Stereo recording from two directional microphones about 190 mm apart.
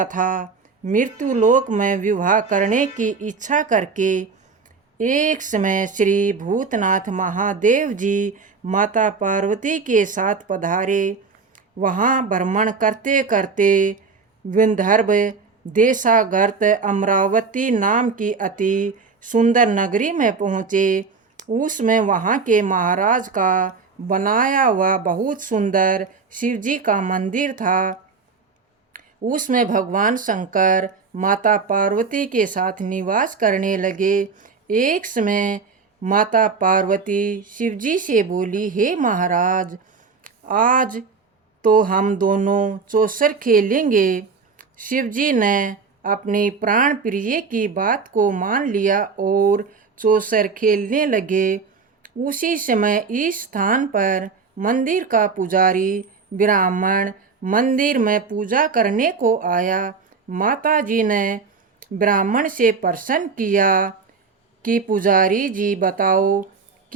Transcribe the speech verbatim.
था। मृत्यु लोक में विवाह करने की इच्छा करके एक समय श्री भूतनाथ महादेव जी माता पार्वती के साथ पधारे। वहाँ भ्रमण करते करते विंध्यर्भ देशागर्त अमरावती नाम की अति सुंदर नगरी में पहुँचे। उसमें वहाँ के महाराज का बनाया हुआ बहुत सुंदर शिवजी का मंदिर था। उसमें भगवान शंकर माता पार्वती के साथ निवास करने लगे। एक समय माता पार्वती शिवजी से बोली, हे महाराज, आज तो हम दोनों चौसर खेलेंगे। शिवजी ने अपनी प्राण प्रिय की बात को मान लिया और चौसर खेलने लगे। उसी समय इस स्थान पर मंदिर का पुजारी ब्राह्मण मंदिर में पूजा करने को आया। माता जी ने ब्राह्मण से प्रश्न किया कि पुजारी जी बताओ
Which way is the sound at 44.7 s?
45° right (ahead or behind).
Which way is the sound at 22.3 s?
45° right (ahead or behind).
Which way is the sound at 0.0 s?
45° right (ahead or behind).